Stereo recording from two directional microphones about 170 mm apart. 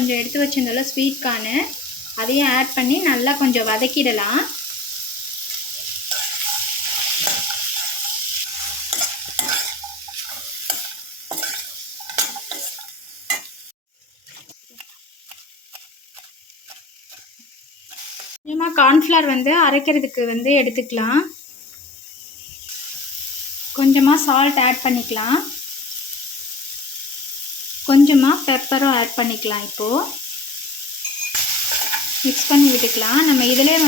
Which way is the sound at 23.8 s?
30° left (ahead or behind).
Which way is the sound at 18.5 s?
45° left (ahead or behind).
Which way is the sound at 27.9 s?
30° left (ahead or behind).